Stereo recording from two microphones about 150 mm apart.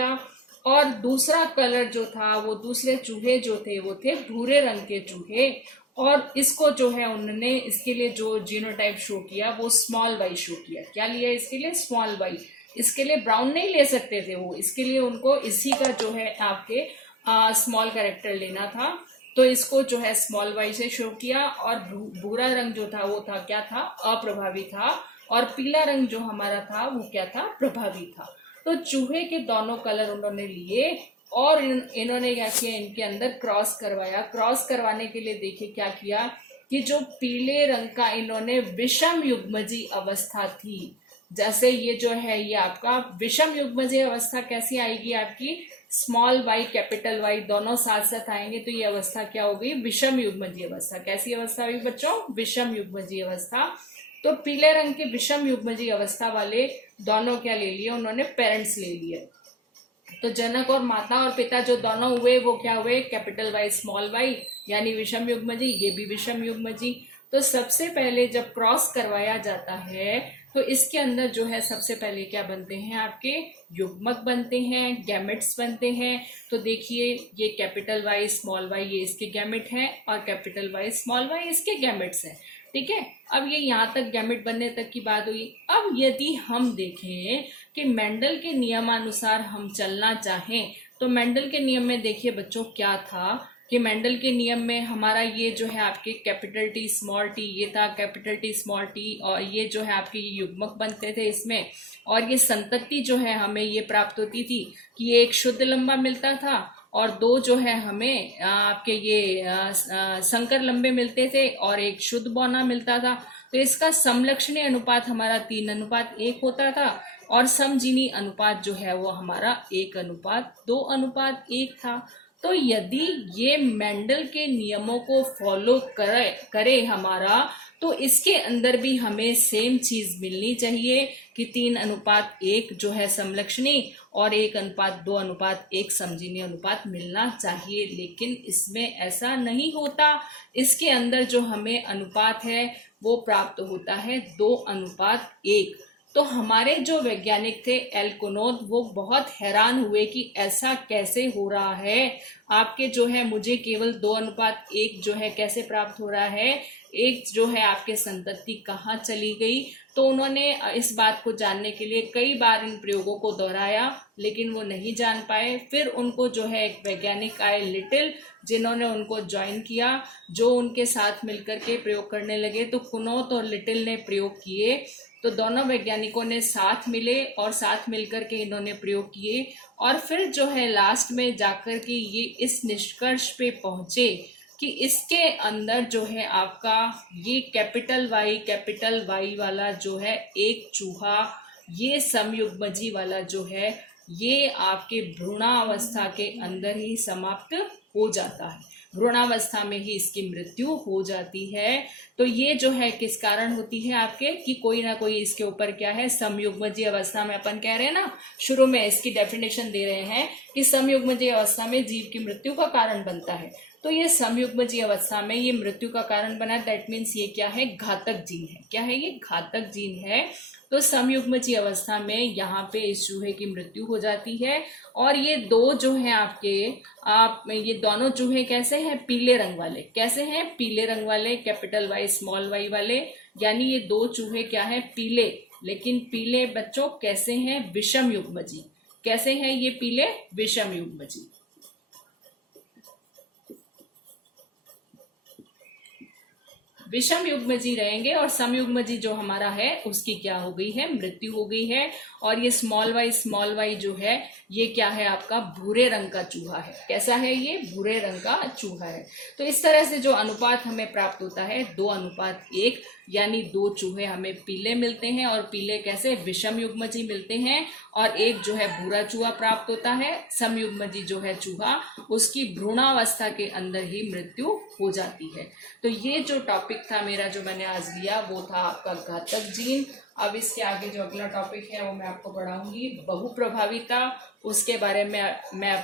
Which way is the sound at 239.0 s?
90° left.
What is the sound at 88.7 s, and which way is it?
A woman's voice, 90° left.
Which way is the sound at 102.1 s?
90° left.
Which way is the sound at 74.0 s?
90° left.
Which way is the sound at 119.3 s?
90° left.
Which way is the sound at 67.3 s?
85° left.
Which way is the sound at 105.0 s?
90° left.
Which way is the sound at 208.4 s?
80° left.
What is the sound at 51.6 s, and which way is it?
Speech, 80° left.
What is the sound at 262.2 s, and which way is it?
Speech, 90° left.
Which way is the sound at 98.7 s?
90° left.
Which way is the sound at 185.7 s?
90° left.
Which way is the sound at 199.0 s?
90° left.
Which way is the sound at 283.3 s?
90° left.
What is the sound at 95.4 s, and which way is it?
Speech, 90° left.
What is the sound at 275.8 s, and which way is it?
Speech, 90° left.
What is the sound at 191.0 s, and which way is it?
Speech, 90° left.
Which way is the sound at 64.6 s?
90° left.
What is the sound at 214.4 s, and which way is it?
A woman's voice, 90° left.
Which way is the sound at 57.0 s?
90° left.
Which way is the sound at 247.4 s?
90° left.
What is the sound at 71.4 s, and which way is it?
Speech, 70° left (ahead or behind).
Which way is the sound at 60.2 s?
90° left.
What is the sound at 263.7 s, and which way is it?
Speech, 90° left.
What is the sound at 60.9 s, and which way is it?
Speech, 80° left.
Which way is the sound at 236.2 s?
90° left.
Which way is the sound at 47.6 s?
85° left.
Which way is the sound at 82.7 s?
90° left.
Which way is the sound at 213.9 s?
90° left.